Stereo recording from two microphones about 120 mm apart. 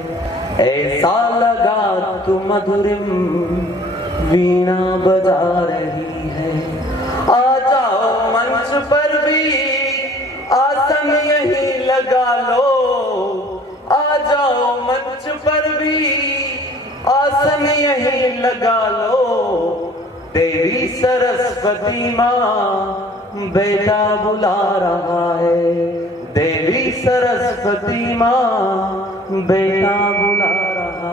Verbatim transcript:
ऐसा लगा तू मधुरिम वीणा बजा रही है। आ जाओ मंच पर भी आसन यही लगा लो, आ जाओ मंच पर भी आसन यही लगा लो। तेरी सरस्वती माँ बेटा बुला रहा है, देवी सरस्वती माँ बेटा बुला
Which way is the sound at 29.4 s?
25° left (ahead or behind).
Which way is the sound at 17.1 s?
30° left (ahead or behind).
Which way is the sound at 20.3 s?
30° left (ahead or behind).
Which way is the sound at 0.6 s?
35° left (ahead or behind).